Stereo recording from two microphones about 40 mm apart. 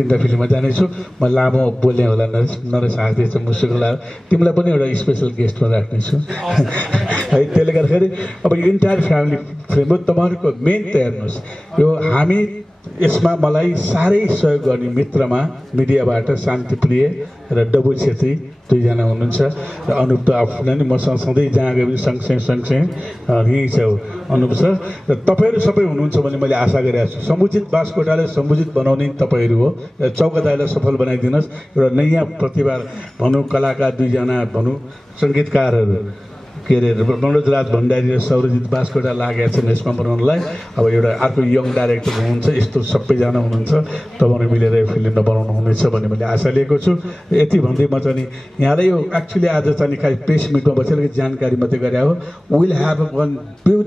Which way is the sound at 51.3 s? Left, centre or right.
Left.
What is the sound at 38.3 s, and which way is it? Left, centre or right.
A man's voice, left.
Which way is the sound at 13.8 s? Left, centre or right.
Right.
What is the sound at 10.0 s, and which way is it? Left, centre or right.
A man's voice, left.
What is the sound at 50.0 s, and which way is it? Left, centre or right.
A man's voice, centre.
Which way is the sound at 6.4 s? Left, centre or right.
Centre.